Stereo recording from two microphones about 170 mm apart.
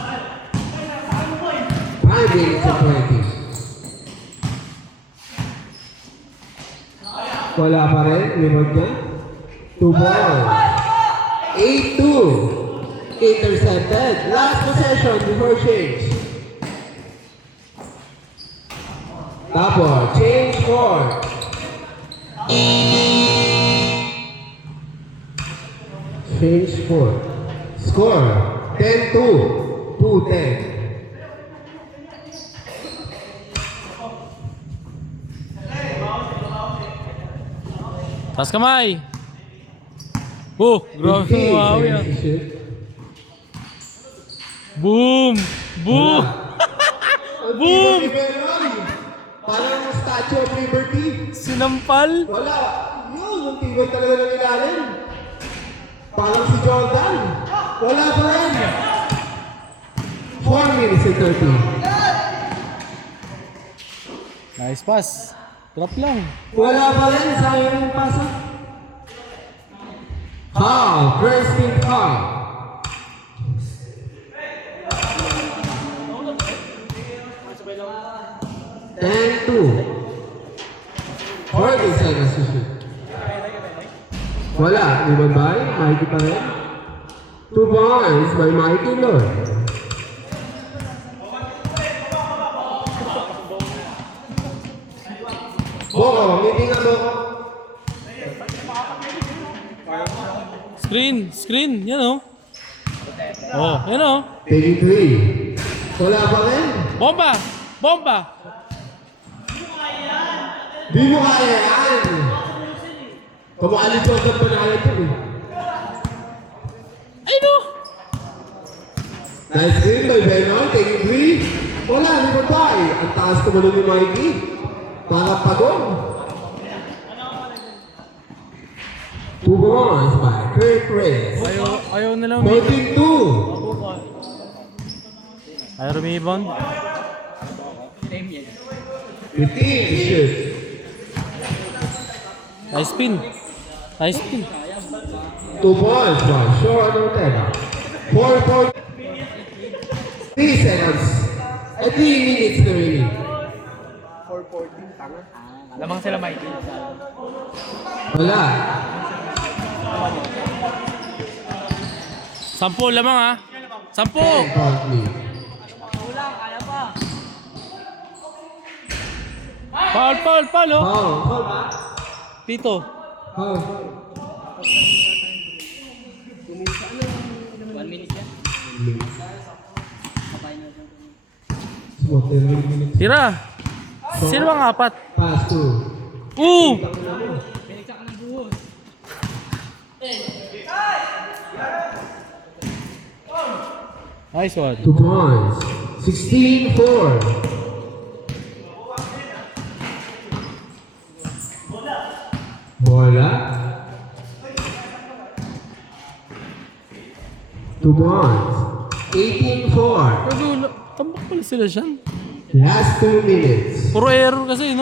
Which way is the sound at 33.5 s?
55° left (ahead or behind).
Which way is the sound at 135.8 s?
15° right (ahead or behind).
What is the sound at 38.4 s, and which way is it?
Speech, 25° left (ahead or behind).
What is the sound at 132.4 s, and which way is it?
Speech, 40° left (ahead or behind).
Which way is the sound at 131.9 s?
90° right.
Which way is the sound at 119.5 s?
50° left (ahead or behind).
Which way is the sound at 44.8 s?
40° left (ahead or behind).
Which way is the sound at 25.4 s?
55° left (ahead or behind).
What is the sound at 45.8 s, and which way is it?
Snicker, 40° left (ahead or behind).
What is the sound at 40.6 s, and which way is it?
A man's voice, 35° left (ahead or behind).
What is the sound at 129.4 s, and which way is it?
Speech, 35° left (ahead or behind).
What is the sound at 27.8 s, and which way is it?
A man's voice, 55° left (ahead or behind).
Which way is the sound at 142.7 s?
35° left (ahead or behind).